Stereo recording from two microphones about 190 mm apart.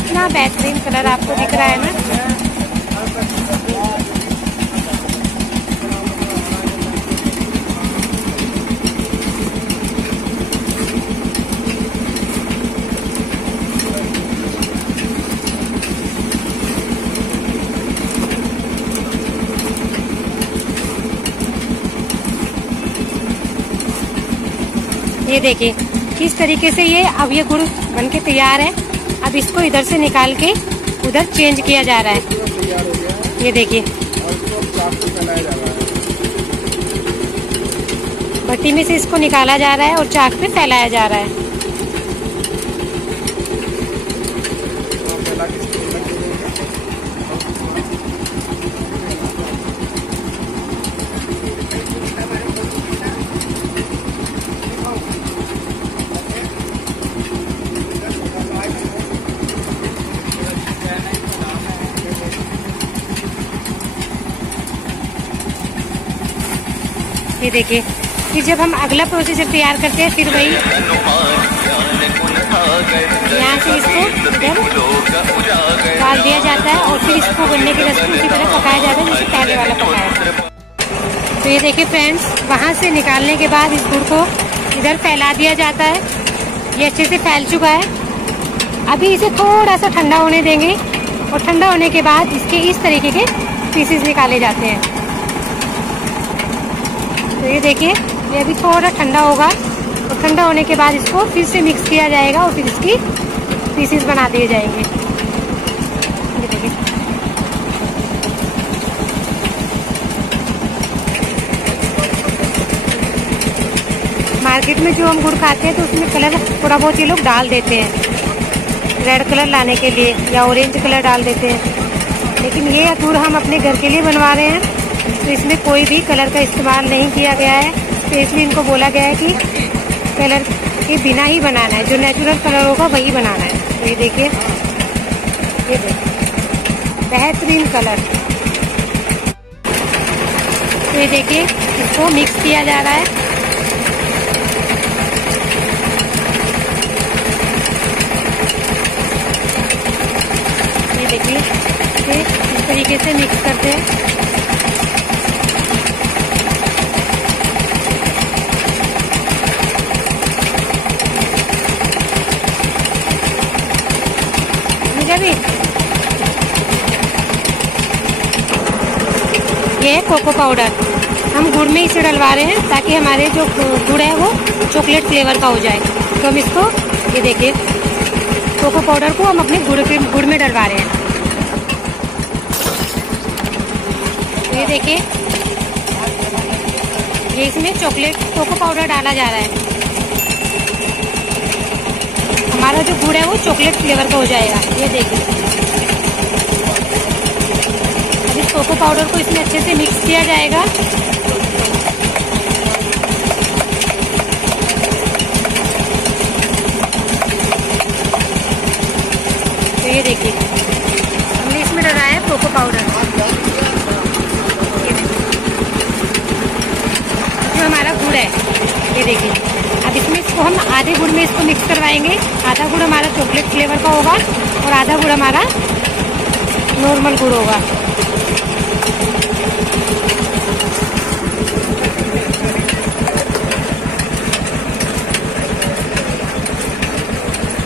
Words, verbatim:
कितना बेहतरीन कलर आपको दिख रहा है ना। ये देखिए किस तरीके से ये अब ये गुड़ बनके तैयार है। अब इसको इधर से निकाल के उधर चेंज किया जा रहा है। ये देखिए भट्टी में से इसको निकाला जा रहा है और चाक पे फैलाया जा रहा है। ये देखिए फिर जब हम अगला प्रोसीजर तैयार करते हैं फिर वही यहाँ से इसको इधर डाल दिया जाता है और फिर इसको गन्ने के रस को उसी तरह पकाया जाता है जैसे पहले वाला पकाया। तो ये देखिए फ्रेंड्स, वहाँ से निकालने के बाद इस गुड़ को इधर फैला दिया जाता है। ये अच्छे से फैल चुका है। अभी इसे थोड़ा सा ठंडा होने देंगे और ठंडा होने के बाद इसके इस तरीके के पीसेस निकाले जाते हैं। तो ये देखिए ये अभी थोड़ा ठंडा होगा और ठंडा होने के बाद इसको फिर से मिक्स किया जाएगा और फिर इसकी पीसेस बना दिए जाएंगे। ये देखिए मार्केट में जो हम गुड़ खाते हैं तो उसमें कलर थोड़ा बहुत ये लोग डाल देते हैं रेड कलर लाने के लिए या ऑरेंज कलर डाल देते हैं, लेकिन ये गुड़ हम अपने घर के लिए बनवा रहे हैं तो इसमें कोई भी कलर का इस्तेमाल नहीं किया गया है। तो इसलिए इनको बोला गया है कि कलर के बिना ही बनाना है, जो नेचुरल कलर होगा वही बनाना है। तो ये देखिए ये देखिए बेहतरीन कलर। तो ये देखिए इसको मिक्स किया जा रहा है। ये देखिए इस तरीके से मिक्स करते हैं। ये है कोको पाउडर, हम गुड़ में इसे डलवा रहे हैं ताकि हमारे जो गुड़ है वो चॉकलेट फ्लेवर का हो जाए। तो हम इसको ये देखिए कोको पाउडर को हम अपने गुड़ के गुड़ में डलवा रहे हैं। तो ये देखिए ये इसमें चॉकलेट कोको पाउडर डाला जा रहा है। हमारा जो गुड़ है वो चॉकलेट फ्लेवर का हो जाएगा। ये देखिए कोको पाउडर को इसमें अच्छे से मिक्स किया जाएगा। तो ये देखिए हमने इसमें डाला है कोको पाउडर। ये देखिए जो हमारा गुड़ है ये देखिए अब इसमें इसको हम आधे गुड़ में इसको मिक्स करवाएंगे। आधा गुड़ हमारा चॉकलेट फ्लेवर का होगा और आधा गुड़ हमारा नॉर्मल गुड़ होगा।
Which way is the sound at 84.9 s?
Centre (ahead or behind).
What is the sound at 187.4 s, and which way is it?
Speech, centre (ahead or behind).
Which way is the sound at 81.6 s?
5° right (ahead or behind).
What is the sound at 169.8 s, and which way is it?
Speech, centre (ahead or behind).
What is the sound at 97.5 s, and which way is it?
Speech, centre (ahead or behind).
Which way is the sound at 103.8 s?
Centre (ahead or behind).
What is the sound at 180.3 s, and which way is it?
Speech, 5° right (ahead or behind).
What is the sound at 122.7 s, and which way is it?
A woman's voice, 10° right (ahead or behind).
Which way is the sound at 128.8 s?
10° right (ahead or behind).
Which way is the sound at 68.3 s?
Centre (ahead or behind).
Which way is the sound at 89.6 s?
Centre (ahead or behind).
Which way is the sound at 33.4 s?
5° right (ahead or behind).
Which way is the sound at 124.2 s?
10° right (ahead or behind).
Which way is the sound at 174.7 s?
Centre (ahead or behind).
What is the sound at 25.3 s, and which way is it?
Speech, 5° right (ahead or behind).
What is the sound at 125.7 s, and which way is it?
A woman's voice, 10° right (ahead or behind).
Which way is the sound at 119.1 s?
5° right (ahead or behind).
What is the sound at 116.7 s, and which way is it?
Speech, 5° right (ahead or behind).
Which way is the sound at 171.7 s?
Centre (ahead or behind).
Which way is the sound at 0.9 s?
Centre (ahead or behind).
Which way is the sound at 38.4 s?
Centre (ahead or behind).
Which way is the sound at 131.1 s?
10° right (ahead or behind).